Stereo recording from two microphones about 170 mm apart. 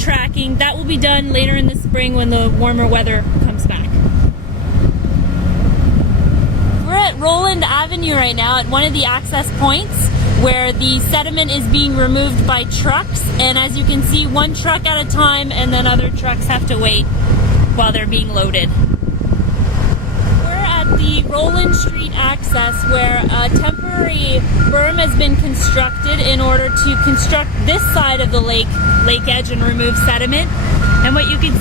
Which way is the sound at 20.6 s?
35° left (ahead or behind).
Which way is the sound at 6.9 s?
25° left (ahead or behind).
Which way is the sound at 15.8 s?
35° left (ahead or behind).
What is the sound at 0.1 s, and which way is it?
Speech, 55° right (ahead or behind).